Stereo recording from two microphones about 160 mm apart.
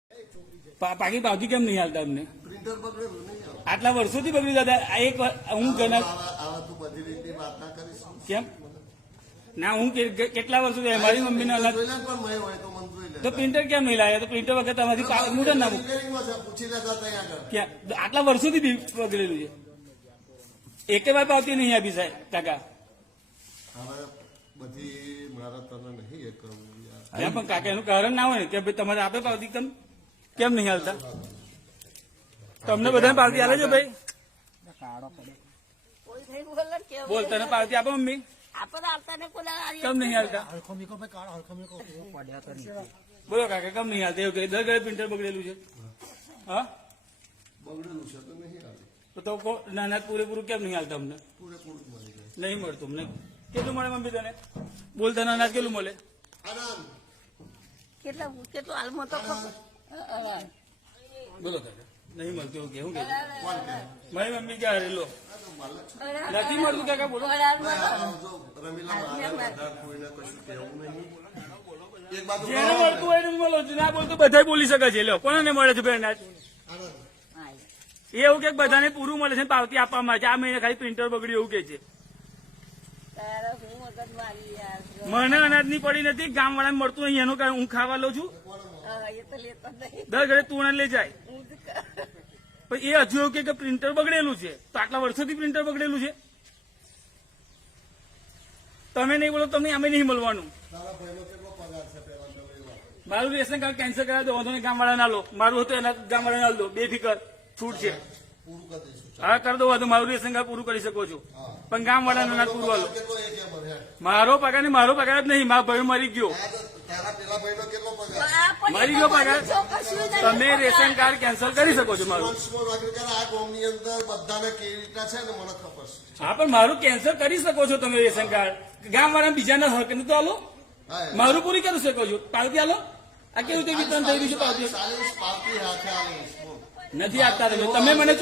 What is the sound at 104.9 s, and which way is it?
A man's voice, 10° right (ahead or behind).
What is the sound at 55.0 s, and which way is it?
A man's voice, centre (ahead or behind).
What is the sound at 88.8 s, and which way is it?
Speech, 45° right (ahead or behind).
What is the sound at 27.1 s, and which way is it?
Speech, centre (ahead or behind).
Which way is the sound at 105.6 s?
10° left (ahead or behind).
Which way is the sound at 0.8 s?
Centre (ahead or behind).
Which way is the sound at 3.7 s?
Centre (ahead or behind).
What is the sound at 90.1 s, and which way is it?
A man's voice, centre (ahead or behind).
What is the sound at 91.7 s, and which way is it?
Speech, 50° right (ahead or behind).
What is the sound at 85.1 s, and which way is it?
A man's voice, centre (ahead or behind).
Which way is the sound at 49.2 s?
15° left (ahead or behind).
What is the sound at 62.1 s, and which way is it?
A man's voice, centre (ahead or behind).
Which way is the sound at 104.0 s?
15° right (ahead or behind).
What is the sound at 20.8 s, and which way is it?
A man's voice, centre (ahead or behind).